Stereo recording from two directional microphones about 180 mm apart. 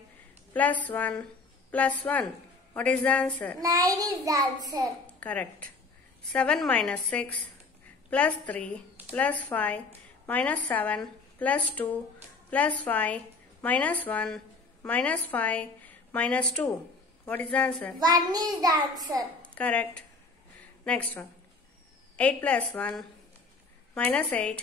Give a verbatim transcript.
plus one plus one. What is the answer? nine is the answer. Correct. seven minus six plus three plus five minus seven plus two plus five minus one minus five minus two. What is the answer? one is the answer. Correct. Next one. eight plus one minus eight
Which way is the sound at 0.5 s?
10° left (ahead or behind).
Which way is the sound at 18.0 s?
20° right (ahead or behind).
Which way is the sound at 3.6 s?
20° right (ahead or behind).